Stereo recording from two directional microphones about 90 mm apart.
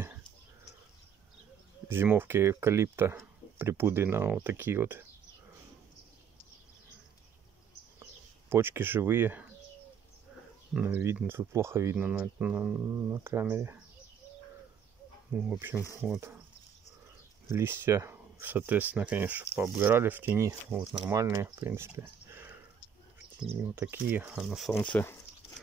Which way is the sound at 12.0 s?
15° right (ahead or behind).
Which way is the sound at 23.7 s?
20° right (ahead or behind).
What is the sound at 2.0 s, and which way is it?
Speech, 25° right (ahead or behind).